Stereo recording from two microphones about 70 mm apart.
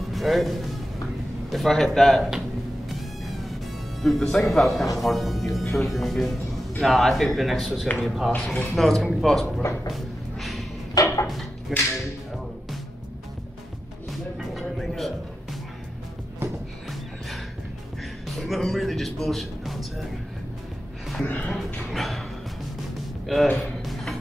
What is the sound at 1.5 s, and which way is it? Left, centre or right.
Speech, centre.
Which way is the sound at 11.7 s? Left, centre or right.
Centre.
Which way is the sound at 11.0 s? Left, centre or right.
Left.